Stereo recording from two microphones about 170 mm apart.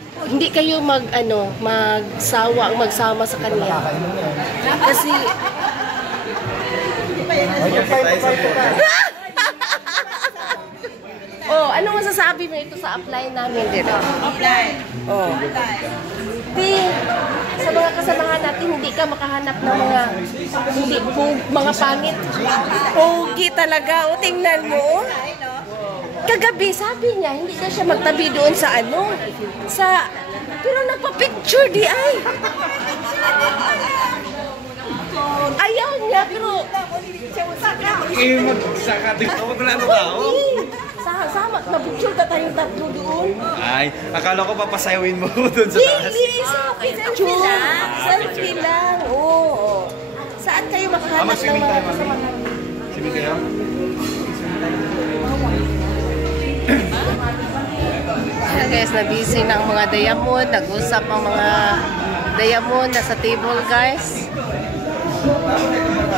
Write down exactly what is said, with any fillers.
Hindi kayo mag ano, magsawa, magsama sa kanya. Kasi oh, ano masasabi mo ito sa apply namin dito? Apply. Oh. Di, sa mga kasamahan natin, hindi ka makahanap ng mga hindi po, mga pangit. Pogi talaga. O, tingnan mo. Kagabi, sabi niya, hindi na siya magtabi doon sa ano, sa, pero nagpa-picture di ay. Ayaw niya, pero eh, magsaka dito. Wala na tao. Sama, na-picture ka tayong tatlo doon. Ay, akala ko papasayawin mo doon sa taas. Hindi, selfie lang. Selfie lang. Oo. Saan kayo makahanap ng mga kasamahan? Swimming kayo? Guys, na-busy ng mga diamond. Nag-usap ang mga diamond nasa table, guys.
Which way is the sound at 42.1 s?
25° right (ahead or behind).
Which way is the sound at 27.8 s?
25° left (ahead or behind).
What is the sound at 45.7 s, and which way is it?
Speech, 25° right (ahead or behind).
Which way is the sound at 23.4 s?
Centre (ahead or behind).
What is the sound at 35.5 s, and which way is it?
A woman's voice, 20° left (ahead or behind).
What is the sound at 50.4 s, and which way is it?
A woman's voice, 30° right (ahead or behind).